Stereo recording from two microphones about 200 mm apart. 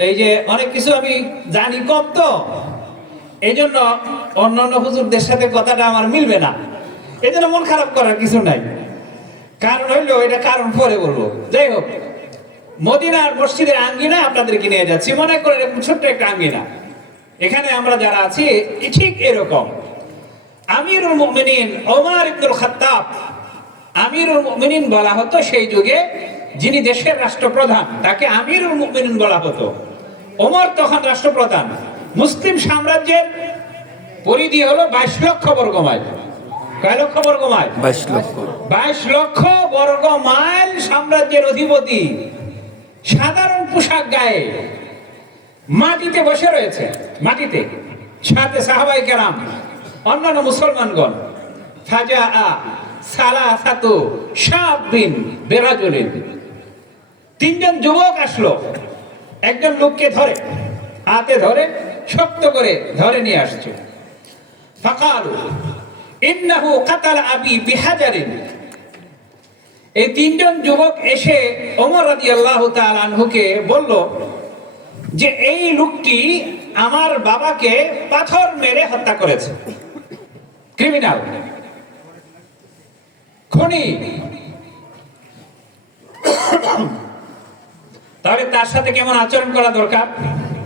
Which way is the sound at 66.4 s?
55° right (ahead or behind).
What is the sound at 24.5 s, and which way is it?
A man's voice, 55° right (ahead or behind).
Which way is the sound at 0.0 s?
55° right (ahead or behind).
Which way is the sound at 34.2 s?
55° right (ahead or behind).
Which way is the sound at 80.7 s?
55° right (ahead or behind).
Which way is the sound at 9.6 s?
55° right (ahead or behind).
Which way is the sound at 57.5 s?
55° right (ahead or behind).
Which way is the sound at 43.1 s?
55° right (ahead or behind).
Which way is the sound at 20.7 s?
55° right (ahead or behind).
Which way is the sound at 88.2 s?
55° right (ahead or behind).